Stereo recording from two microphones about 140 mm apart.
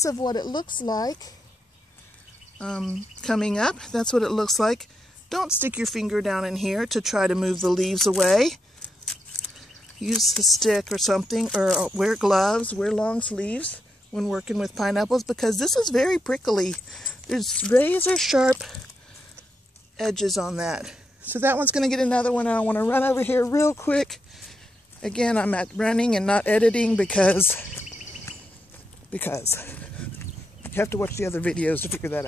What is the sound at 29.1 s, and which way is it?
Speech, 15° left (ahead or behind).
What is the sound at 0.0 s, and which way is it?
Speech, 25° left (ahead or behind).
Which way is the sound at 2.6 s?
5° left (ahead or behind).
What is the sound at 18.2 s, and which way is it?
Speech, 5° right (ahead or behind).